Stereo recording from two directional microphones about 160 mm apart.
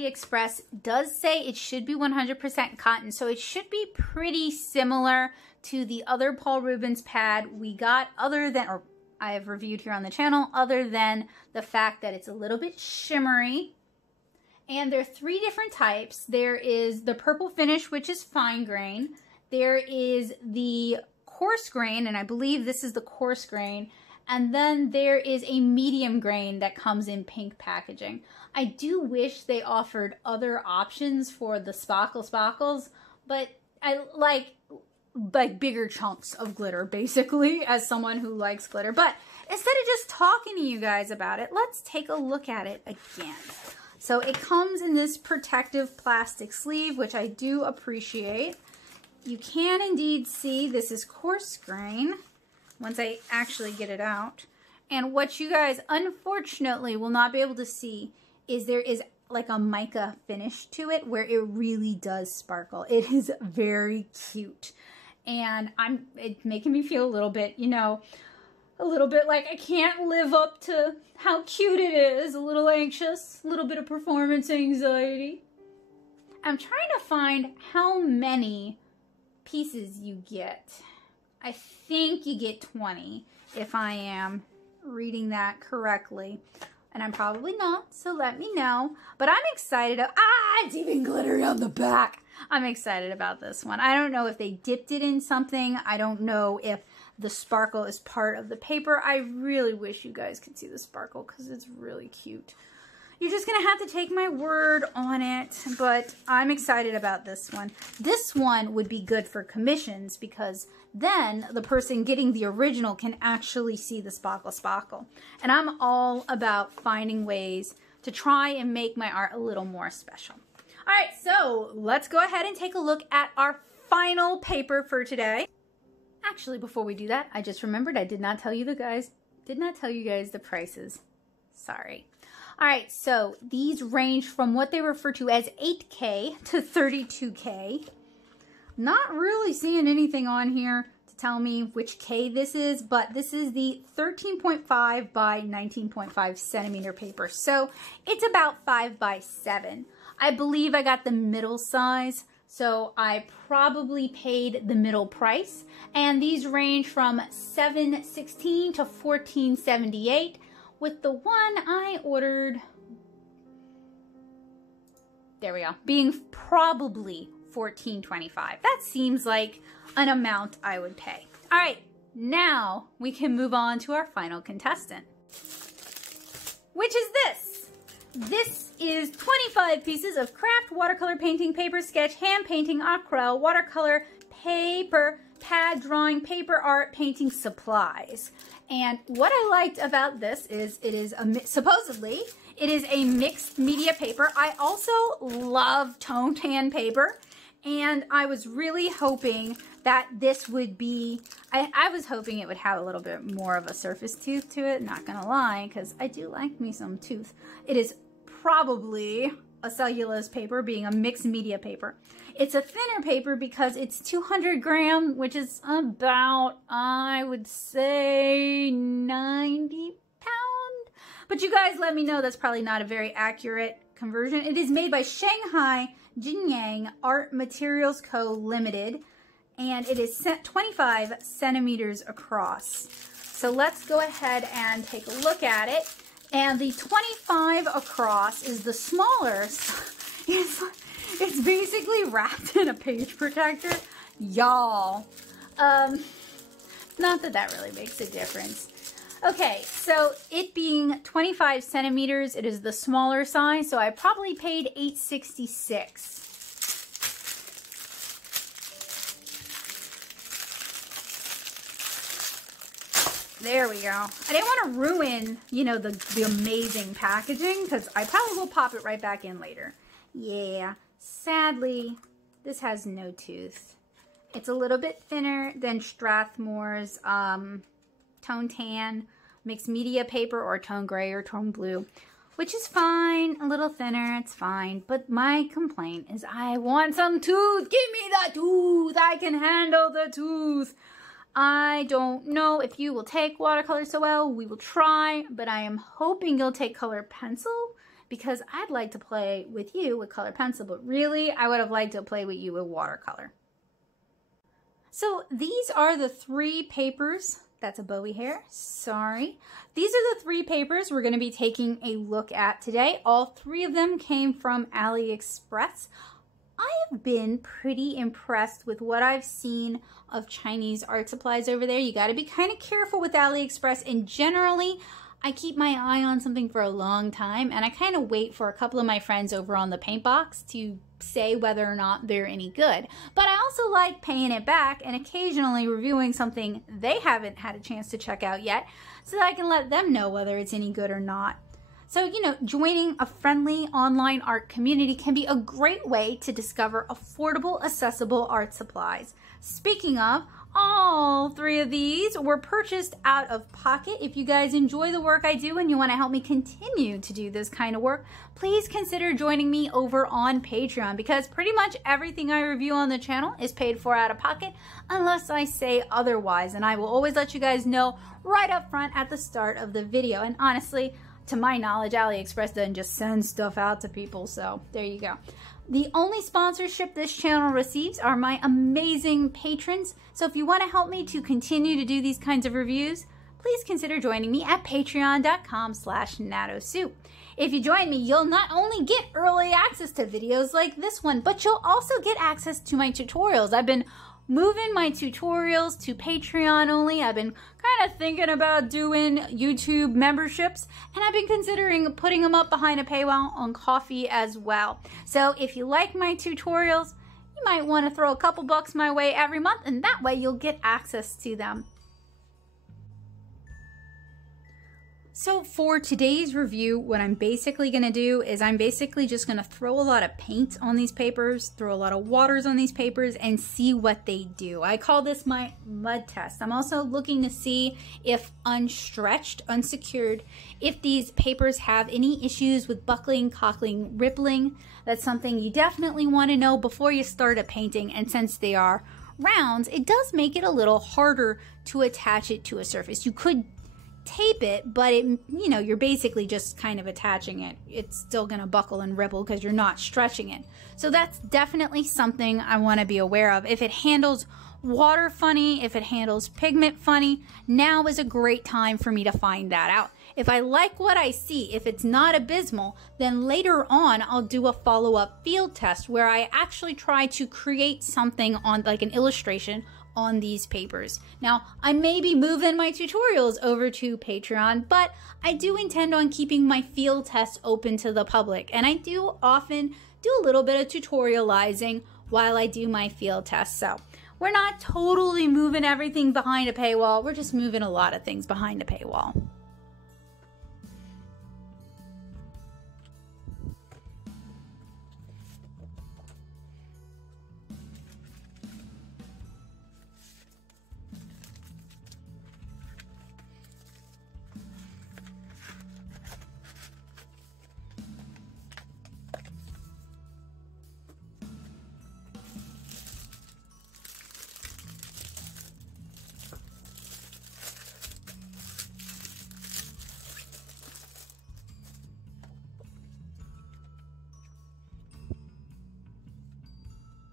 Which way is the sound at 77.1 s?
45° left (ahead or behind).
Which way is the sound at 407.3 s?
25° right (ahead or behind).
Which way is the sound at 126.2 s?
5° right (ahead or behind).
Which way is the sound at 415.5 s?
70° right (ahead or behind).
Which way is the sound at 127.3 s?
20° left (ahead or behind).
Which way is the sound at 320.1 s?
35° right (ahead or behind).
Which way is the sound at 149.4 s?
20° left (ahead or behind).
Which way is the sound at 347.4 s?
20° right (ahead or behind).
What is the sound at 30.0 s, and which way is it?
A woman's voice, 40° left (ahead or behind).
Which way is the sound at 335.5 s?
25° right (ahead or behind).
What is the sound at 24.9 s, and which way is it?
A woman's voice, 40° left (ahead or behind).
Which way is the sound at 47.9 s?
20° right (ahead or behind).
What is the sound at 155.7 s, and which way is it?
Music, 40° left (ahead or behind).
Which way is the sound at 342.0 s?
25° right (ahead or behind).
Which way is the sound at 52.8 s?
Centre (ahead or behind).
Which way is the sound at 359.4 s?
Centre (ahead or behind).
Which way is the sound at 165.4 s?
30° left (ahead or behind).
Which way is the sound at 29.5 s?
25° left (ahead or behind).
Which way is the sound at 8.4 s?
20° right (ahead or behind).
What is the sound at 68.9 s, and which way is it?
Speech, 40° left (ahead or behind).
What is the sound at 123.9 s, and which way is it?
A woman's voice, 15° left (ahead or behind).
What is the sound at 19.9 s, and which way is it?
A woman's voice, centre (ahead or behind).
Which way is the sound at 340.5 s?
20° right (ahead or behind).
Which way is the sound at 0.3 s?
Centre (ahead or behind).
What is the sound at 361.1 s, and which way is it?
A woman's voice, centre (ahead or behind).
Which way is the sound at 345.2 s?
35° right (ahead or behind).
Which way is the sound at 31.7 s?
25° left (ahead or behind).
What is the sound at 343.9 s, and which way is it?
A woman's voice, 5° right (ahead or behind).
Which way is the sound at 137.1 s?
20° right (ahead or behind).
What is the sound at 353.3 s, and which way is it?
A woman's voice, 20° right (ahead or behind).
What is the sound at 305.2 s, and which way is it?
Speech, 15° right (ahead or behind).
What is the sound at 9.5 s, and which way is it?
A woman's voice, 20° right (ahead or behind).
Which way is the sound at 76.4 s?
15° left (ahead or behind).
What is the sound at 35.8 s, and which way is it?
A woman's voice, 20° right (ahead or behind).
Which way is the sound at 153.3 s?
50° left (ahead or behind).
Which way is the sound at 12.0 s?
20° left (ahead or behind).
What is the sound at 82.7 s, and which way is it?
Speech, 25° left (ahead or behind).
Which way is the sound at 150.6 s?
15° right (ahead or behind).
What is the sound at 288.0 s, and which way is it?
A woman's voice, 15° right (ahead or behind).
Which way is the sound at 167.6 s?
10° right (ahead or behind).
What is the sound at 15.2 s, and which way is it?
Speech, 40° left (ahead or behind).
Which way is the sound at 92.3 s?
10° right (ahead or behind).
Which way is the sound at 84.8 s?
20° right (ahead or behind).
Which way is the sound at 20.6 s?
20° left (ahead or behind).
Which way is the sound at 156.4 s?
45° left (ahead or behind).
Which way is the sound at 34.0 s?
25° left (ahead or behind).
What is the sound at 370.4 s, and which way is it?
A woman's voice, 5° right (ahead or behind).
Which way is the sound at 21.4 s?
Centre (ahead or behind).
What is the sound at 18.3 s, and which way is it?
Speech, 35° left (ahead or behind).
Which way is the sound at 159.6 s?
45° left (ahead or behind).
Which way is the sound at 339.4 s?
30° right (ahead or behind).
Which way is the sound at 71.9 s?
40° left (ahead or behind).